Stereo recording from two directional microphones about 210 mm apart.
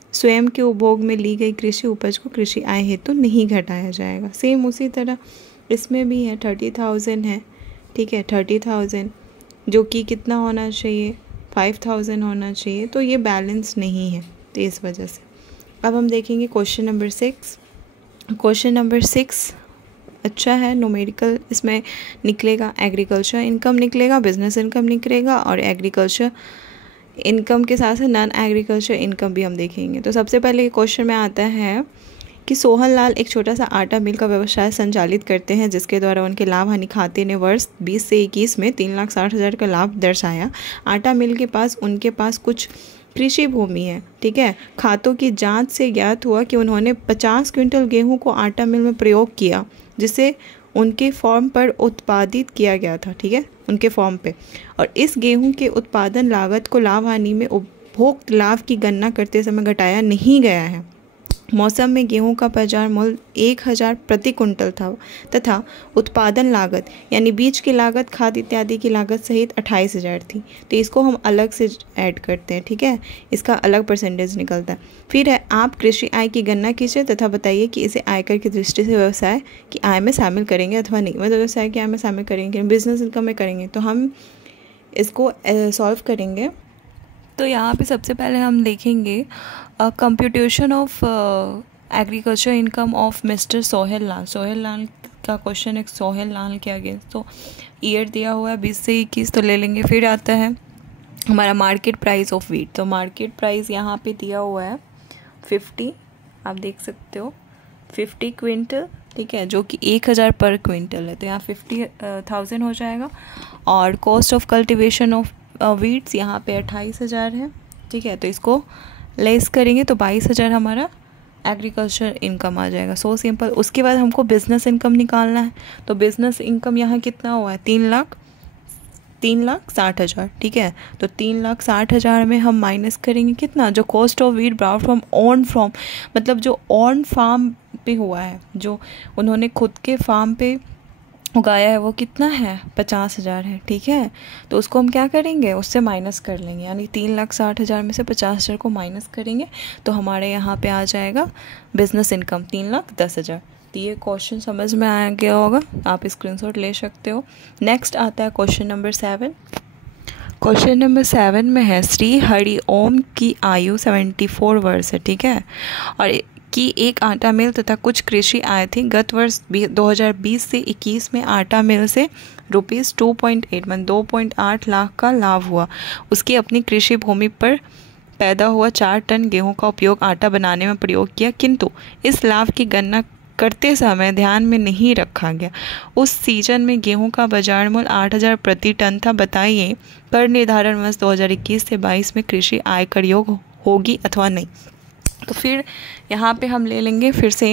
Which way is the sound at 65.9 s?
40° right (ahead or behind).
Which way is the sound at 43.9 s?
35° right (ahead or behind).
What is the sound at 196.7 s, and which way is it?
Speech, 25° right (ahead or behind).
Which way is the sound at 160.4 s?
50° right (ahead or behind).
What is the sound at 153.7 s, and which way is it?
Speech, 20° right (ahead or behind).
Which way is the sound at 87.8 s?
35° right (ahead or behind).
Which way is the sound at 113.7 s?
35° right (ahead or behind).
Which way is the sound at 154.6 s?
40° right (ahead or behind).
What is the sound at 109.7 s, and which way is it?
A woman's voice, 40° right (ahead or behind).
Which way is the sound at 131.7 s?
40° right (ahead or behind).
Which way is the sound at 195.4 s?
15° right (ahead or behind).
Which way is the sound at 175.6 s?
35° right (ahead or behind).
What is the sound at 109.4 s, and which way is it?
A woman's voice, 35° right (ahead or behind).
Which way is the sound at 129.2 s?
30° right (ahead or behind).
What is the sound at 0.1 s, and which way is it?
Speech, 30° right (ahead or behind).